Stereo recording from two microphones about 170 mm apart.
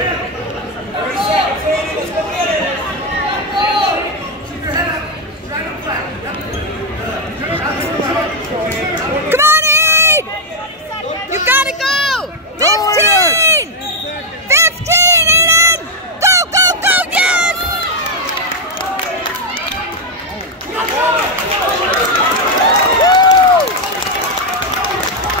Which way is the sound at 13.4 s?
15° right (ahead or behind).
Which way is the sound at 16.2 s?
20° right (ahead or behind).